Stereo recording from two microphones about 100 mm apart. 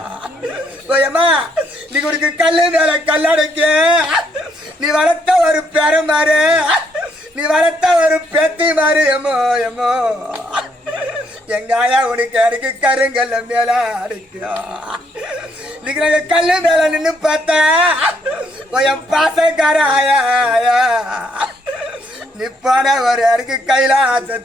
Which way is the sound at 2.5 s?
15° right (ahead or behind).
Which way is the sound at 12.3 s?
10° right (ahead or behind).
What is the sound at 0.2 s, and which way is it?
Chuckle, 15° right (ahead or behind).